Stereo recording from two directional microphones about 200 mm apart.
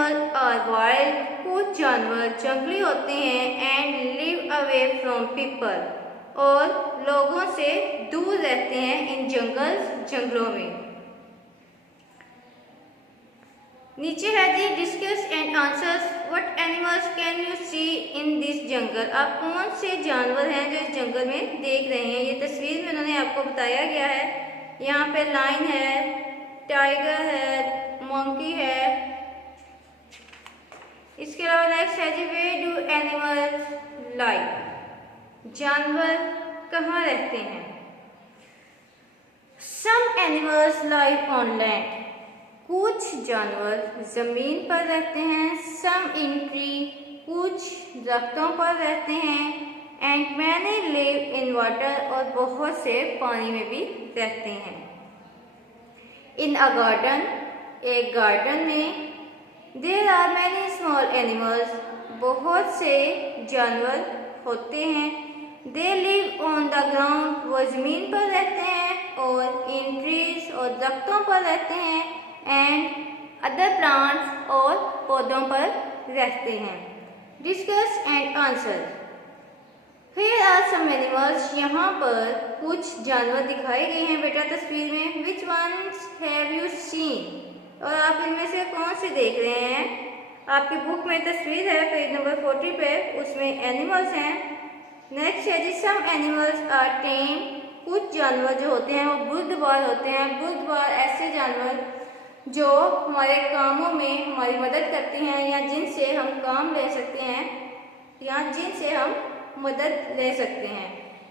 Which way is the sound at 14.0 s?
Centre (ahead or behind).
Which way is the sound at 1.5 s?
5° right (ahead or behind).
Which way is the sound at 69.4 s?
15° right (ahead or behind).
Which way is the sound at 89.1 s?
10° right (ahead or behind).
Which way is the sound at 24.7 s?
Centre (ahead or behind).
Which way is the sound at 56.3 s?
15° right (ahead or behind).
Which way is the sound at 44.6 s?
15° right (ahead or behind).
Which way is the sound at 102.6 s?
15° right (ahead or behind).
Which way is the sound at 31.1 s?
5° right (ahead or behind).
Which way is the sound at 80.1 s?
15° right (ahead or behind).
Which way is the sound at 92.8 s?
10° right (ahead or behind).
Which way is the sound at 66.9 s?
10° right (ahead or behind).